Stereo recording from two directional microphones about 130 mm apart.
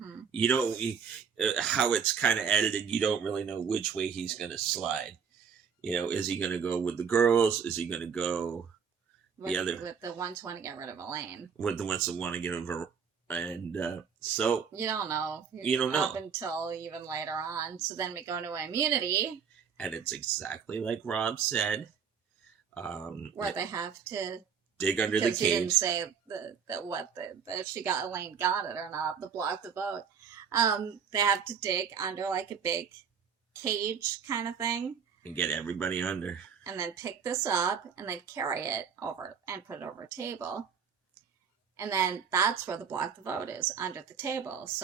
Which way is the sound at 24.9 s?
10° left (ahead or behind).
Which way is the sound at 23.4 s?
25° right (ahead or behind).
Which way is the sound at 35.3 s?
10° left (ahead or behind).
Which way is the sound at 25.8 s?
25° right (ahead or behind).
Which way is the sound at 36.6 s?
25° right (ahead or behind).